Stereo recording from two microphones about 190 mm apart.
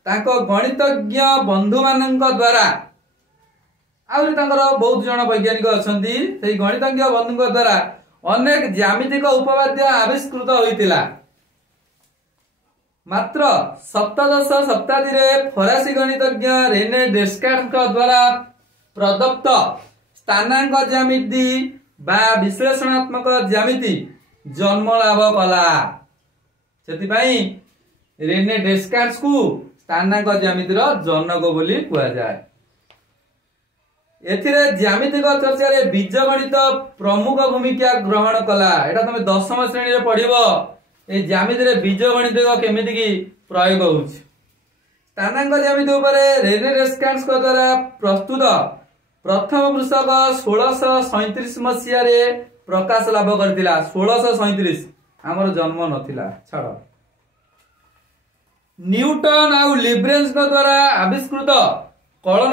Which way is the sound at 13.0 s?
15° right (ahead or behind).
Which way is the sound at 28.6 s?
15° right (ahead or behind).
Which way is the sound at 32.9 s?
35° right (ahead or behind).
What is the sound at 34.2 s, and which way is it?
A man's voice, 15° right (ahead or behind).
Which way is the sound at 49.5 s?
15° right (ahead or behind).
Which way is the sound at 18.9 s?
20° right (ahead or behind).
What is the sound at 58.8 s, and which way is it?
Speech, 25° right (ahead or behind).